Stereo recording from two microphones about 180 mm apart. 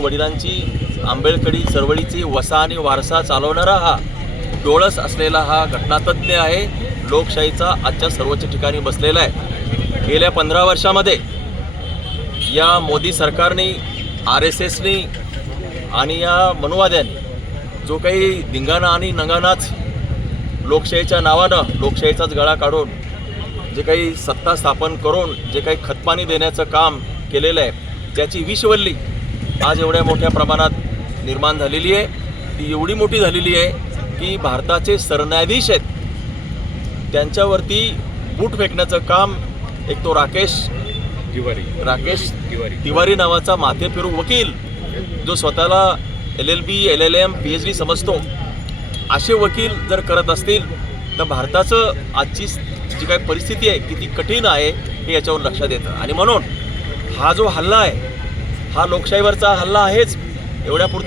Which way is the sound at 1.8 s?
5° left (ahead or behind).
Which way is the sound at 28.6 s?
5° right (ahead or behind).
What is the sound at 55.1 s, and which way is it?
Speech, 5° right (ahead or behind).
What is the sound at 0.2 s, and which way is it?
Speech, 25° right (ahead or behind).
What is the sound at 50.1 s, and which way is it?
Speech, 5° right (ahead or behind).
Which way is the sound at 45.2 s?
5° right (ahead or behind).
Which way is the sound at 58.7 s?
5° right (ahead or behind).